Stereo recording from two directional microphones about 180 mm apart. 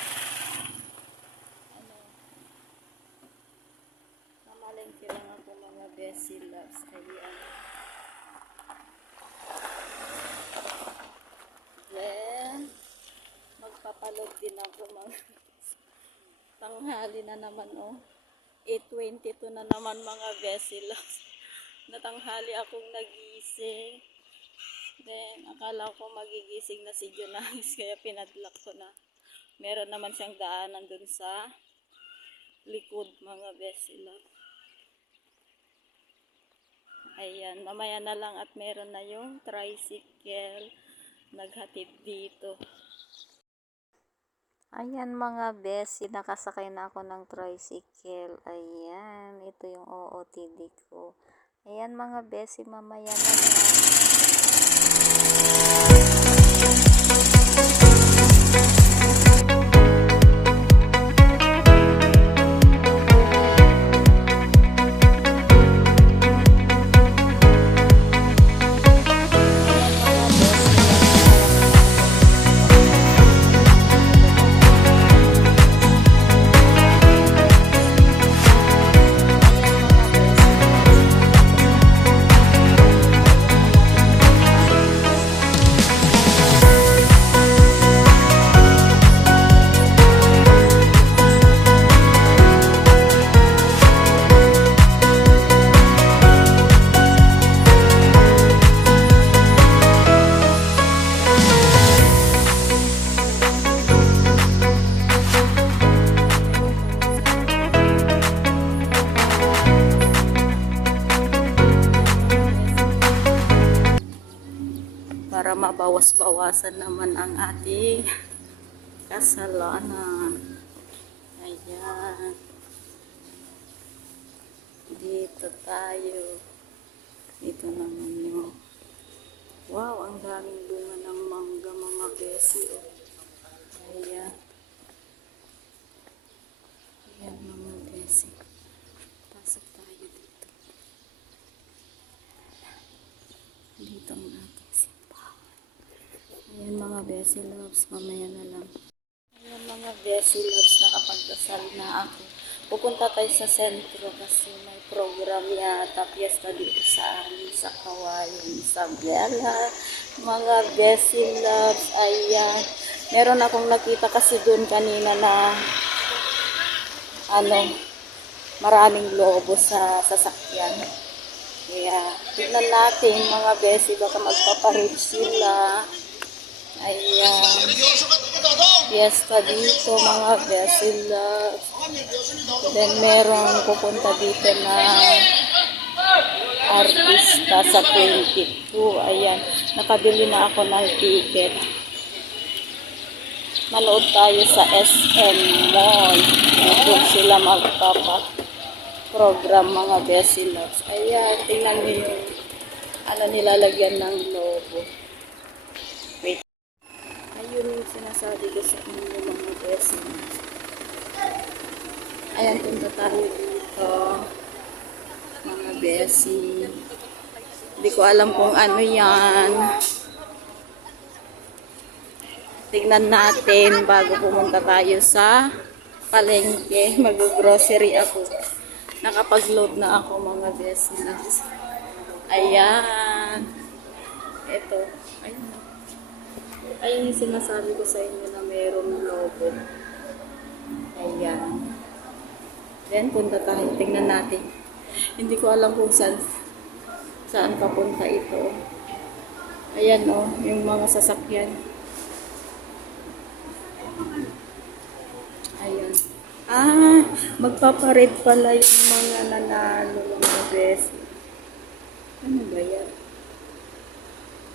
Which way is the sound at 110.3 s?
Centre (ahead or behind).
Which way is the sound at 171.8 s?
25° right (ahead or behind).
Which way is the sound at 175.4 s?
20° right (ahead or behind).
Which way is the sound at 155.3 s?
25° right (ahead or behind).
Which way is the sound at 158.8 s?
20° right (ahead or behind).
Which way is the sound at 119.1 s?
40° right (ahead or behind).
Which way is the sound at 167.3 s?
20° right (ahead or behind).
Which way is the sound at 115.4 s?
45° right (ahead or behind).